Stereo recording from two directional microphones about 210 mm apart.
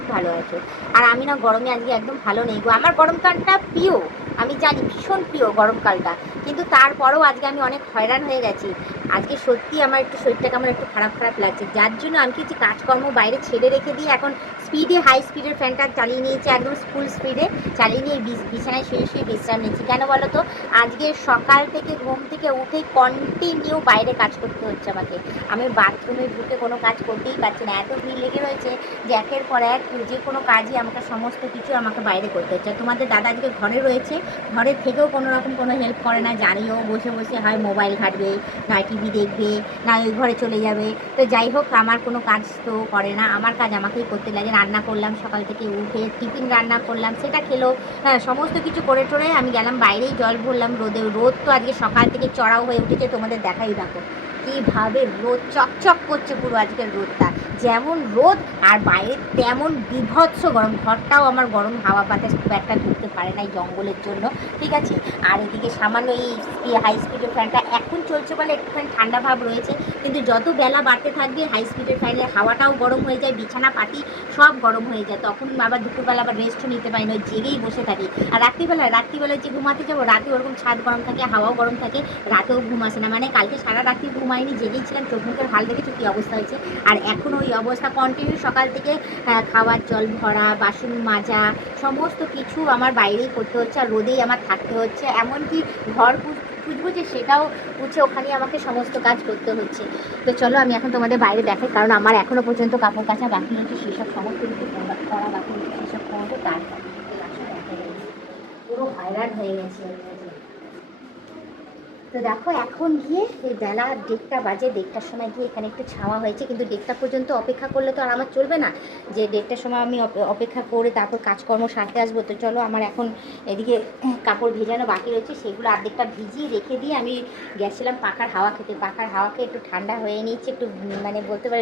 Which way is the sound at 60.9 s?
20° left (ahead or behind).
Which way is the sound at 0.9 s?
20° left (ahead or behind).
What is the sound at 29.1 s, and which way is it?
A woman's voice, 20° left (ahead or behind).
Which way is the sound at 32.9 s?
20° left (ahead or behind).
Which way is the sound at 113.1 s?
15° left (ahead or behind).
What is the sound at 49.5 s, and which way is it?
A woman's voice, 20° left (ahead or behind).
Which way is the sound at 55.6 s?
15° right (ahead or behind).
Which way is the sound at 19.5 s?
20° left (ahead or behind).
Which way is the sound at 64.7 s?
20° left (ahead or behind).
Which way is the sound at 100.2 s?
20° left (ahead or behind).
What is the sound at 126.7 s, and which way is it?
A woman's voice, 30° left (ahead or behind).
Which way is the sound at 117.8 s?
20° left (ahead or behind).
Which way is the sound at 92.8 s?
15° left (ahead or behind).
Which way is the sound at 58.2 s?
20° right (ahead or behind).